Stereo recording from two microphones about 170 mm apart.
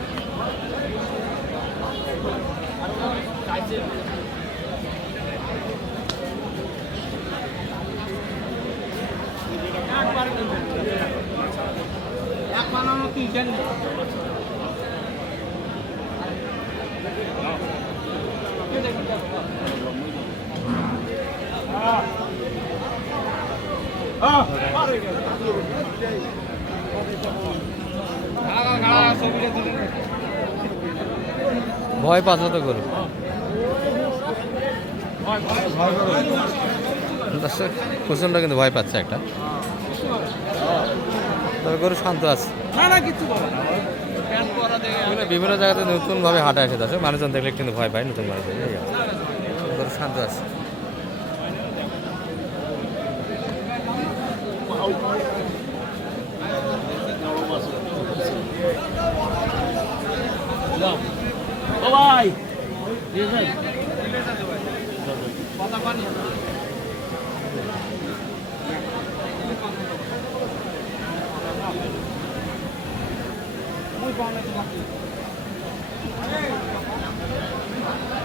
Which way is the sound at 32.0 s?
10° left (ahead or behind).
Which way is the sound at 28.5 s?
90° left.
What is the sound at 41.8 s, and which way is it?
Speech, 20° left (ahead or behind).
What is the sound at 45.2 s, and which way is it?
Speech, 10° left (ahead or behind).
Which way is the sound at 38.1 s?
20° left (ahead or behind).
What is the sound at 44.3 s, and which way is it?
Speech, 85° left.